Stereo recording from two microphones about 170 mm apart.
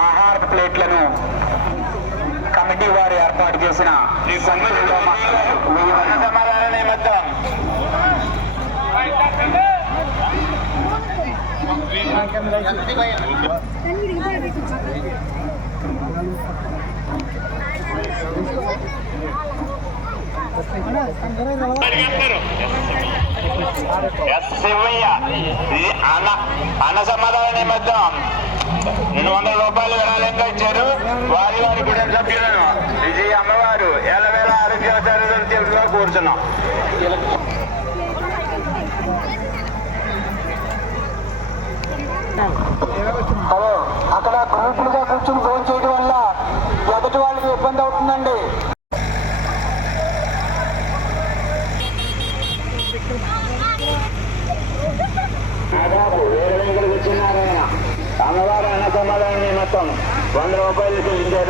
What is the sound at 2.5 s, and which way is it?
A man's voice, 90° right.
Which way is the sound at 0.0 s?
90° right.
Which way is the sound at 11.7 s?
90° right.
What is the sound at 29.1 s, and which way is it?
A man's voice, 60° right (ahead or behind).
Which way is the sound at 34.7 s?
90° right.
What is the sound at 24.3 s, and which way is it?
A man's voice, 60° right (ahead or behind).